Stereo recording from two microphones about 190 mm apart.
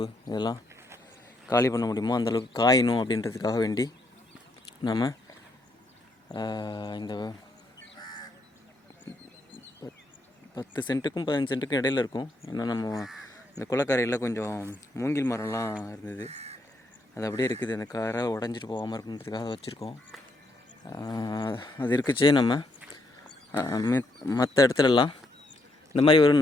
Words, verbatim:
இதெல்லாம் காலி பண்ண முடியுமோ அந்தளவுக்கு காயணும் அப்படின்றதுக்காக வேண்டி நம்ம இந்த பத்து சென்ட்டுக்கும் பதினஞ்சு சென்ட்டுக்கும் இடையில இருக்கும். ஏன்னா நம்ம இந்த குளக்கரையில் கொஞ்சம் மூங்கில் மரம்லாம் இருந்தது, அது அப்படியே இருக்குது. அந்த கரை உடஞ்சிட்டு போகாமல் இருக்குன்றதுக்காக அதை வச்சுருக்கோம். அது இருக்குச்சே நம்ம மற்ற இடத்துலலாம் இந்த மாதிரி ஒரு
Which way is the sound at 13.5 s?
20° left (ahead or behind).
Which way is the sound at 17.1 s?
20° left (ahead or behind).